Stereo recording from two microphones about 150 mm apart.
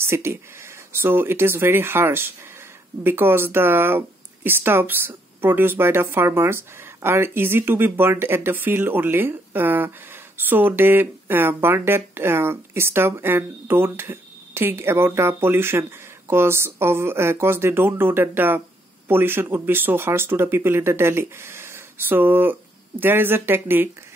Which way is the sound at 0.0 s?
15° right (ahead or behind).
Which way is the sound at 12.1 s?
15° right (ahead or behind).